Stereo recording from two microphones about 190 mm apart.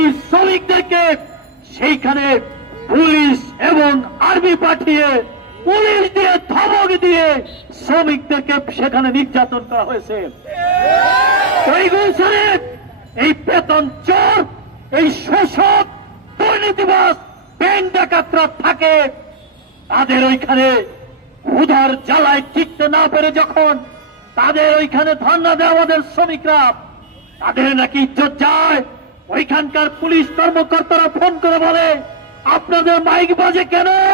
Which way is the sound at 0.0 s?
55° right (ahead or behind).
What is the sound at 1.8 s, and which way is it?
A man's voice, 55° right (ahead or behind).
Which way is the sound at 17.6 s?
55° right (ahead or behind).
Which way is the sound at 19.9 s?
55° right (ahead or behind).